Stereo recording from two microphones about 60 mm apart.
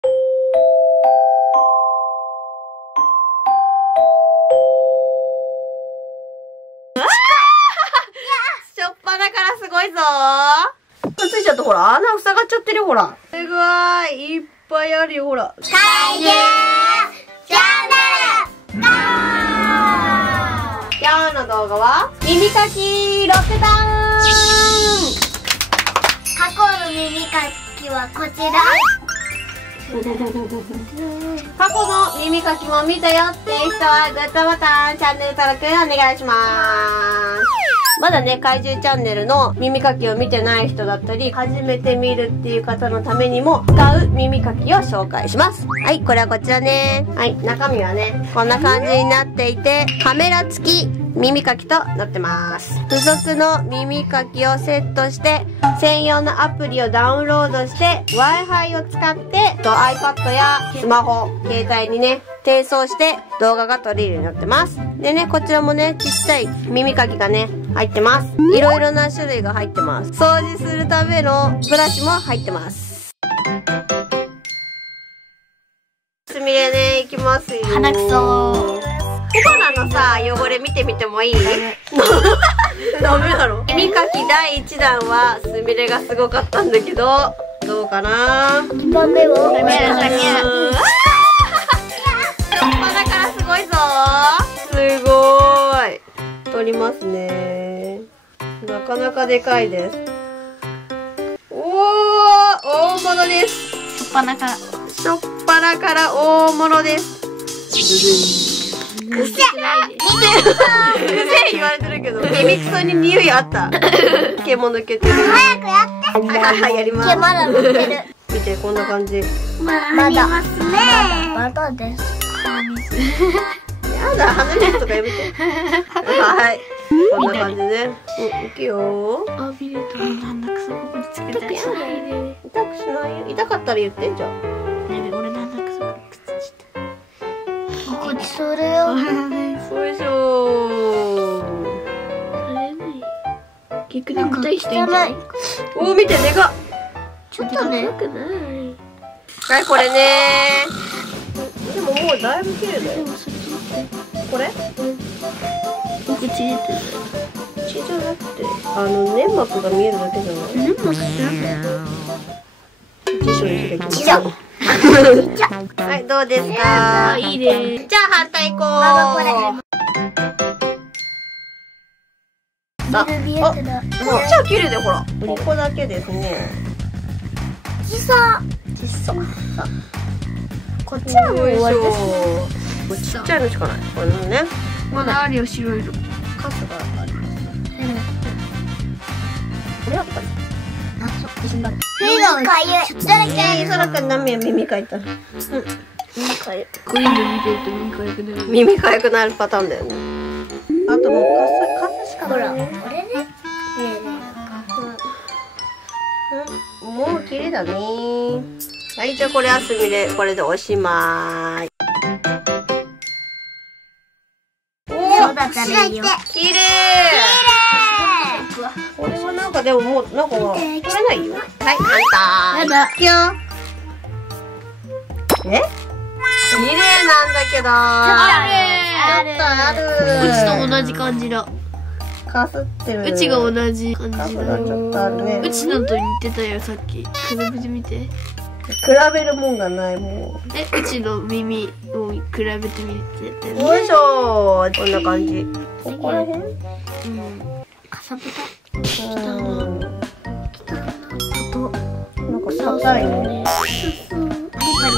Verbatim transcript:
しょっぱなからすごいぞー。ついちゃったほら、穴塞がっちゃってるよほら。すごいいっぱいあるよほら。怪獣チャンネルゴー。今日の動画は耳かきロッテタウン。過去の耳かきはこちら。過去の耳かきも見たよっていう人はグッドボタン、チャンネル登録お願いします。まだね、怪獣チャンネルの耳かきを見てない人だったり、初めて見るっていう方のためにも使う耳かきを紹介します。はい、これはこちらね。はい、中身はね、こんな感じになっていて、カメラ付き耳かきとなってます。付属の耳かきをセットして、専用のアプリをダウンロードして、Wi-Fi を使って、iPad やスマホ、携帯にね、転送して動画が撮れるようになってます。でね、こちらもね、ちっちゃい耳かきがね、入ってます。いろいろな種類が入ってます。掃除するためのブラシも入ってます。すみれね、いきますよ。鼻くそー。小鼻のさ、汚れ見てみてもいい？ダメだろ。耳かきだいいちだんはすみれがすごかったんだけど、どうかな？いちばんめを見える見える。しょっぱなからすごいぞー。すごーい。取りますね。なかなかでかいです。おー、大物です。しょっぱなから。しょっぱなから大物です。くせえ言われてるけど、耳くそに匂いあった。毛も抜けてる。早くやって。はいはい、やります。毛まだ抜ける。見て、こんな感じ。まだありますね。まだです。やだ、鼻水とかやめて。はい。こんな感じね。うん、いくよー。あ、ビレットのなんだくそこにつけてない。痛くしないよ。痛かったら言ってんじゃん。ねえ、俺なんだくそこにくっついた。ごちそうだよ。よいしょー。逆に硬いしてんじゃん。おー、見て、でかっ。ちょっとね。はい、これねー。でももうだいぶ綺麗だよ。これ？僕ちぎってる。血じゃなくて、あの粘膜が見えるだけじゃない？粘膜ってなんだ？辞書に開きます。はい、どうですか？いいです。じゃあ反対行こう。あ、めっちゃ綺麗でほら。ここだけですね。小さ。小さ。こっちはもう終わりです。ちっちゃいのしかない。これね。まだあるよ、白いの。カスがあります。これはこれ。あ、そう、自信がある。耳かゆい。だらけ。そらくん何名耳かいたの？うん。耳かゆい。こういうの見てると耳かゆくなる。耳かゆくなるパターンだよね。あともうカス、カスしかない。ほら、これね。うん。もう綺麗だね。はい、じゃあこれはすみれ、これでおしまーい。そうだったらいいよ。綺麗。これはなんかでももうなんか取れないよ。はい、あんた。やだ。いくよ。え？綺麗なんだけど。ある。ちょっとある。うちと同じ感じだ。かすってる。うちが同じ感じだ。ちょっとあるね。うちのと似てたよさっき。比べてみて。比べるもんがないもん。え、うちの耳を比べてみて。よいしょー。こんな感じ。ここら辺？うん。かさぶた。汚い。汚い。なんか硬いね。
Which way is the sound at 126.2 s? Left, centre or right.
Centre.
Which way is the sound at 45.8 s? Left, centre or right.
Left.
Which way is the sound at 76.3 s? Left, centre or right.
Centre.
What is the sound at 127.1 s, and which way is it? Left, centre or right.
Speech, centre.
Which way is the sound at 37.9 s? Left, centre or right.
Left.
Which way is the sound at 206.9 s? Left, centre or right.
Centre.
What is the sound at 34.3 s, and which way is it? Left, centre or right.
Speech, left.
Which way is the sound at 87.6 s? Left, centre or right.
Centre.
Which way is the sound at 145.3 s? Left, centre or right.
Centre.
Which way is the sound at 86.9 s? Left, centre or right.
Right.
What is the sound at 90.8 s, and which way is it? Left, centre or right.
Music, right.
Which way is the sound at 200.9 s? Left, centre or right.
Centre.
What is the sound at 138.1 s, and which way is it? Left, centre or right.
Music, left.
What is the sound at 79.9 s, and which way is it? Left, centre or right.
A woman's voice, centre.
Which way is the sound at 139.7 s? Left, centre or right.
Right.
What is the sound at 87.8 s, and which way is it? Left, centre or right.
A woman's voice, centre.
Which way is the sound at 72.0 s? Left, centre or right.
Left.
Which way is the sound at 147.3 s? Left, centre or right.
Left.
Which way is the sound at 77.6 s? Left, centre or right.
Centre.